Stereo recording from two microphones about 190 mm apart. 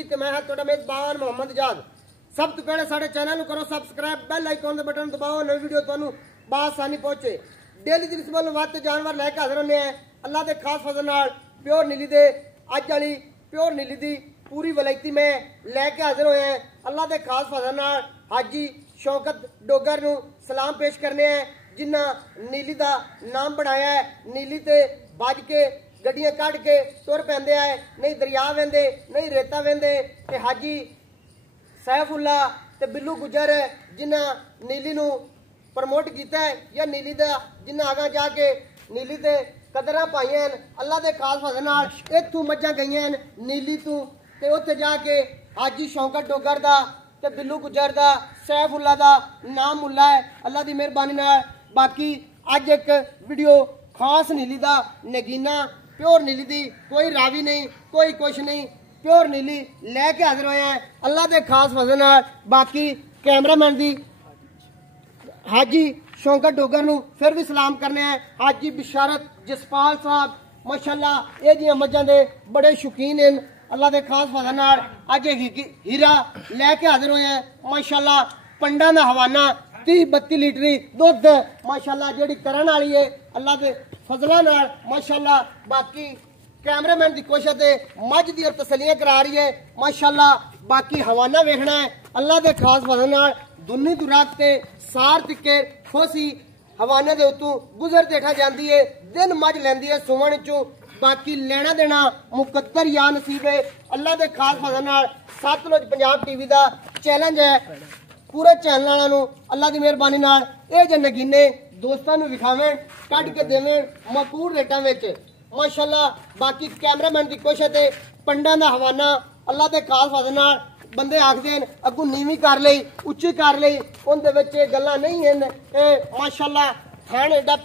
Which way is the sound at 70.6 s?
30° right (ahead or behind).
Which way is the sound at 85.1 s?
65° right (ahead or behind).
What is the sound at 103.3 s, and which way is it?
A man's voice, 10° left (ahead or behind).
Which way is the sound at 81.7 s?
20° right (ahead or behind).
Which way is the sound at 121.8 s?
20° left (ahead or behind).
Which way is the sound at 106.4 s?
15° left (ahead or behind).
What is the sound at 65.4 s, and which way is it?
Speech, 40° right (ahead or behind).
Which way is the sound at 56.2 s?
90° right.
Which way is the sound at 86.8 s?
60° right (ahead or behind).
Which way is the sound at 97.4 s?
65° right (ahead or behind).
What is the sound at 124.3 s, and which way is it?
A man's voice, 30° right (ahead or behind).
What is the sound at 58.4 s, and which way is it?
A woman's voice, 35° right (ahead or behind).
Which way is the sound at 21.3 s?
15° right (ahead or behind).